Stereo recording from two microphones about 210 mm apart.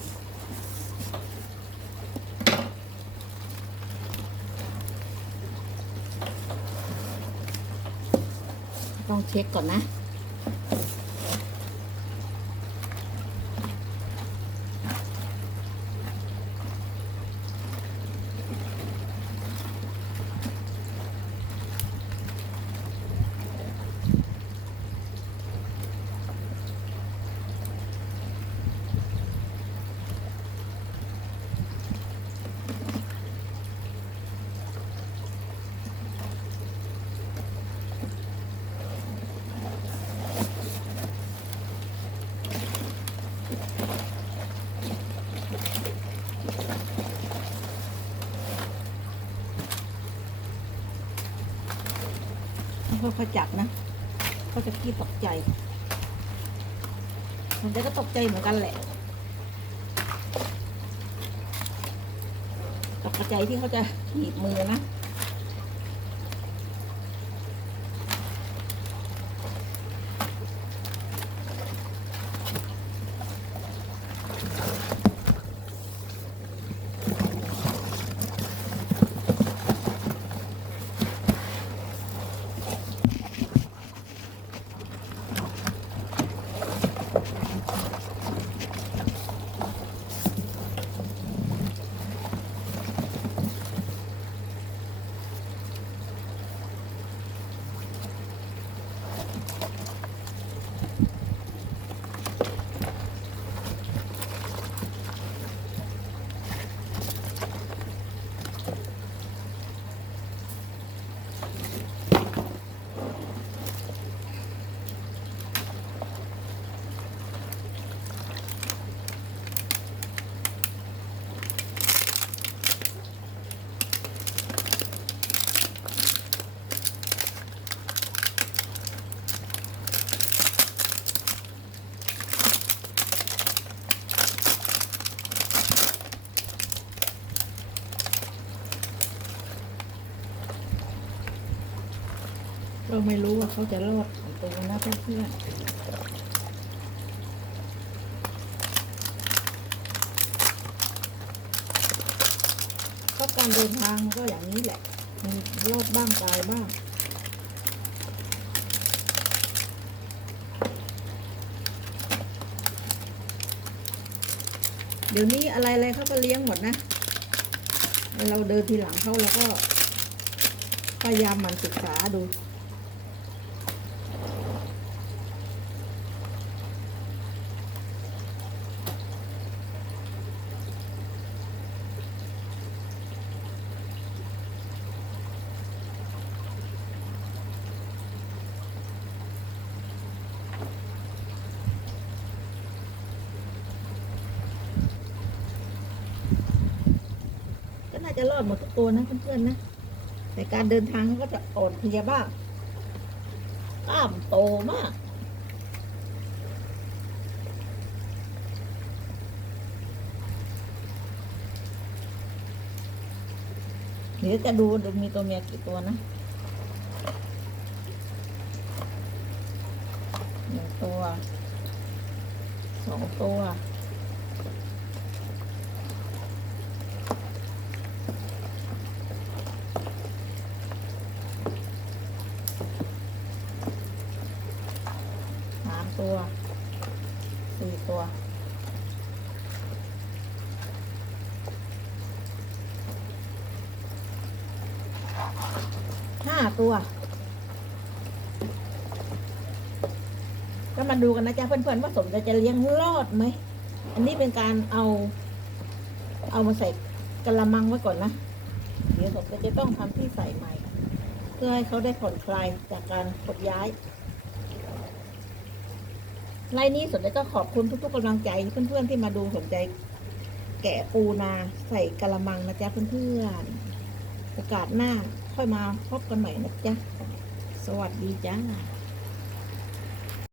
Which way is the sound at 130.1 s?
15° right (ahead or behind).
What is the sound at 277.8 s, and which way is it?
A woman's voice, 35° right (ahead or behind).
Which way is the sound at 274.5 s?
30° right (ahead or behind).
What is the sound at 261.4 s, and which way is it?
Speech, 30° right (ahead or behind).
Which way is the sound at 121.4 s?
10° right (ahead or behind).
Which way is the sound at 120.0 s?
10° right (ahead or behind).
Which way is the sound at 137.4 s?
15° right (ahead or behind).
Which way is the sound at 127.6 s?
15° right (ahead or behind).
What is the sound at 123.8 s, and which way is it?
Crumpling, 15° right (ahead or behind).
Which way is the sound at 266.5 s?
20° right (ahead or behind).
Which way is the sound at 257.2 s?
25° right (ahead or behind).